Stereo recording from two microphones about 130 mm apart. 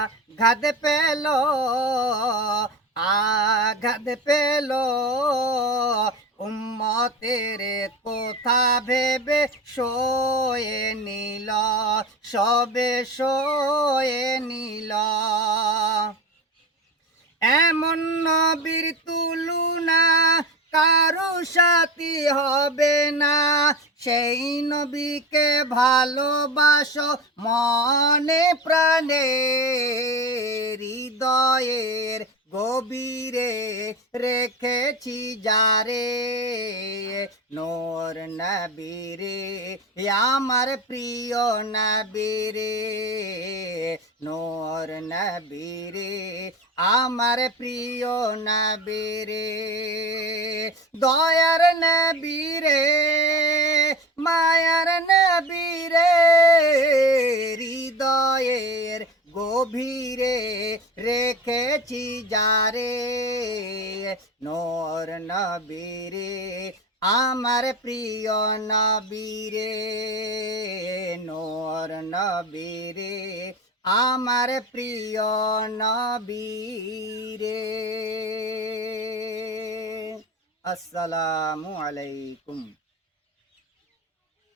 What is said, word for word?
আঘাত পেল আঘাত পেল উম্মতের কথা ভেবে শোয়ে নিল সবে শোয়ে নিল এমন নবীর তুলনা কারো সাথী হবে না সেই নবীকে ভালোবাসো মনে প্রাণে হৃদয়ের গভীরে রেখেছি যারে নূর নবী রে আমার প্রিয় নবী রে নূর নবী রে আমার প্রিয় নবী রে দয়ার নবী রে মায়ার নবী রে হৃদয়ের গভীরে রেখেছি যারে নূর নবী রে আমার প্রিয় নবী রে নূর নবী রে আমার প্রিয় নবী রে আসসালামু আলাইকুম।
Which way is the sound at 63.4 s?
25° left (ahead or behind).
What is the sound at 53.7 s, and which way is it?
Female singing, 25° left (ahead or behind).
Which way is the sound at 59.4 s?
25° left (ahead or behind).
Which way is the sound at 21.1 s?
25° left (ahead or behind).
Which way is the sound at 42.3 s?
30° left (ahead or behind).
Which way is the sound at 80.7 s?
25° left (ahead or behind).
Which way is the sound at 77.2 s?
25° left (ahead or behind).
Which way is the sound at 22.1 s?
25° left (ahead or behind).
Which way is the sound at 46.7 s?
30° left (ahead or behind).